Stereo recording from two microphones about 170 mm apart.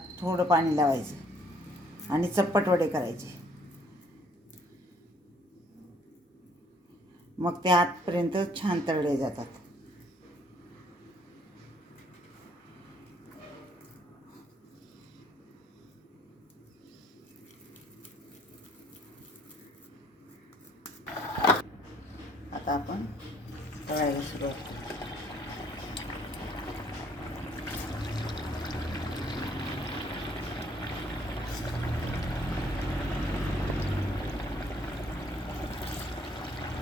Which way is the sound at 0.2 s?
15° right (ahead or behind).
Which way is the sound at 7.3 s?
25° right (ahead or behind).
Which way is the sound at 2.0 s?
15° right (ahead or behind).